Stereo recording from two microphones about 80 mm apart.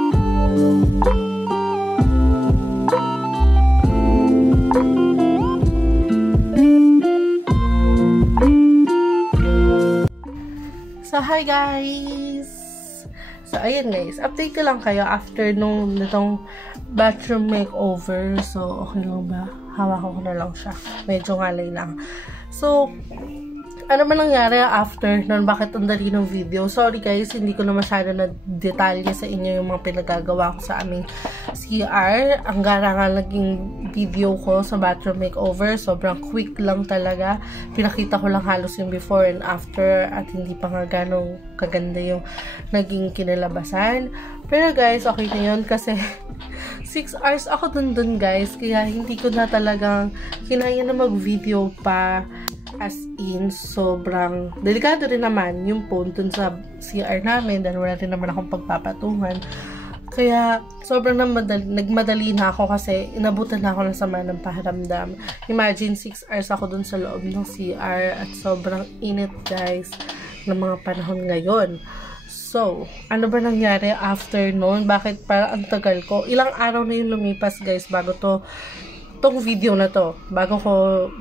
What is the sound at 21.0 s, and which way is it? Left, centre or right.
A woman's voice, right.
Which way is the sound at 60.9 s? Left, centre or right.
Right.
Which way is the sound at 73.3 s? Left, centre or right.
Centre.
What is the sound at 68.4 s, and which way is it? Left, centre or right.
Speech, centre.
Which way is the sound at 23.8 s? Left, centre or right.
Right.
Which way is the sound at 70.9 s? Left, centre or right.
Right.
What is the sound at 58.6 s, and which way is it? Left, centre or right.
A woman's voice, right.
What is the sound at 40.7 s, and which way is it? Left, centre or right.
A woman's voice, right.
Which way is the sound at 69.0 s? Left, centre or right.
Right.